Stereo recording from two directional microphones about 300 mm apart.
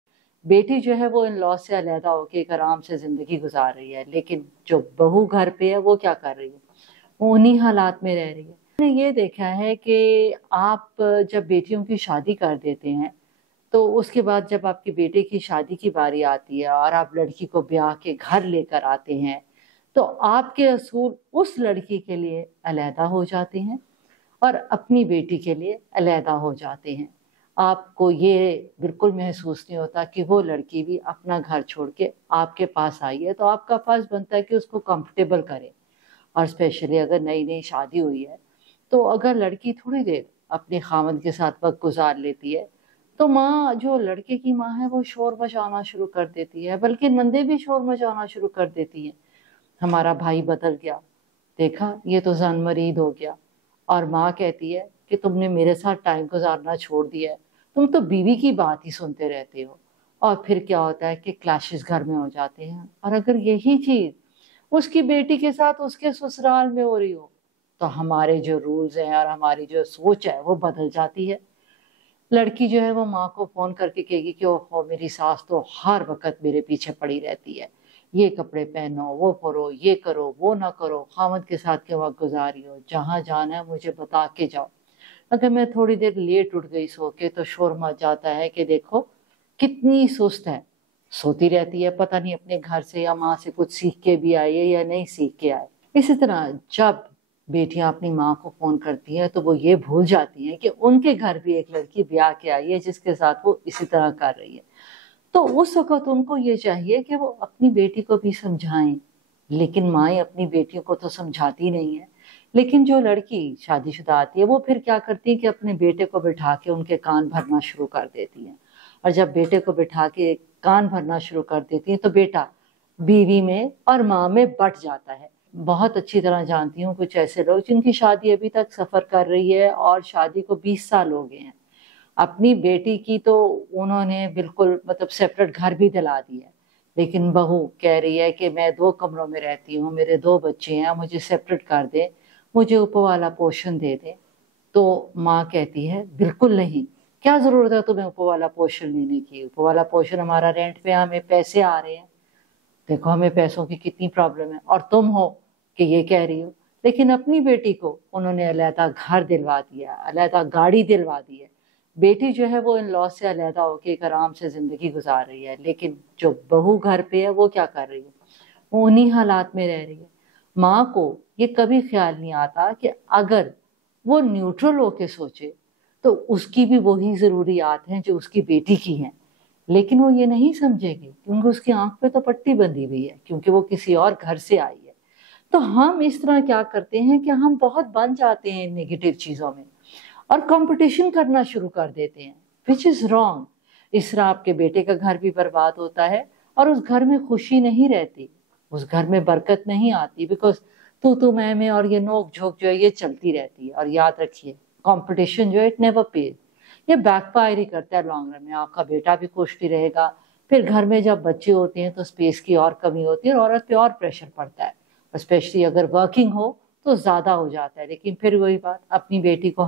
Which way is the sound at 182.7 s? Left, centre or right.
Right.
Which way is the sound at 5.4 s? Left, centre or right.
Centre.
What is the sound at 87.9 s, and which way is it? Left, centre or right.
A woman's voice, centre.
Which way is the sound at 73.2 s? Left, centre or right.
Centre.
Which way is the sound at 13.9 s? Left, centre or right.
Centre.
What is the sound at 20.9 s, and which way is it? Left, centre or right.
Speech, centre.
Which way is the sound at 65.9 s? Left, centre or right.
Centre.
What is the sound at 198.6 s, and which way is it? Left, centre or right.
A woman's voice, centre.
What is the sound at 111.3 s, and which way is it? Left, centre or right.
Speech, centre.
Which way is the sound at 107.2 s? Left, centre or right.
Centre.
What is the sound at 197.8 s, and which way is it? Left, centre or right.
A woman's voice, centre.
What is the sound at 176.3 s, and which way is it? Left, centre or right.
A woman's voice, centre.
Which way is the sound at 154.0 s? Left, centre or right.
Centre.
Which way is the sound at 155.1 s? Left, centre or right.
Right.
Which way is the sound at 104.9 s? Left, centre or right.
Centre.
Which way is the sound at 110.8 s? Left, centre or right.
Centre.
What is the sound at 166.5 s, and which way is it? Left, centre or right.
Speech, centre.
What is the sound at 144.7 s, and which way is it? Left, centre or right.
Speech, right.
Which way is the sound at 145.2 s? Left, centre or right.
Centre.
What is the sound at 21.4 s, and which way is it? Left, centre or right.
A woman's voice, centre.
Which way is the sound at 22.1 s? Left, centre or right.
Centre.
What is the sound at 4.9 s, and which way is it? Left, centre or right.
A woman's voice, centre.